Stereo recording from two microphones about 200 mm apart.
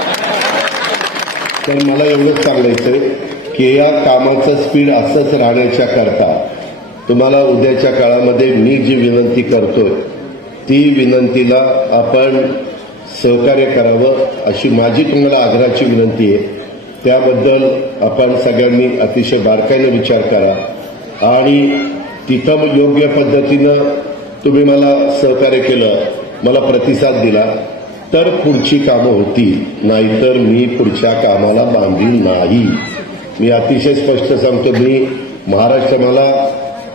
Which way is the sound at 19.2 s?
45° left (ahead or behind).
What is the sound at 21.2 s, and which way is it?
A man's voice, 45° left (ahead or behind).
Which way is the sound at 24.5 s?
45° left (ahead or behind).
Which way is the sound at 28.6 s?
45° left (ahead or behind).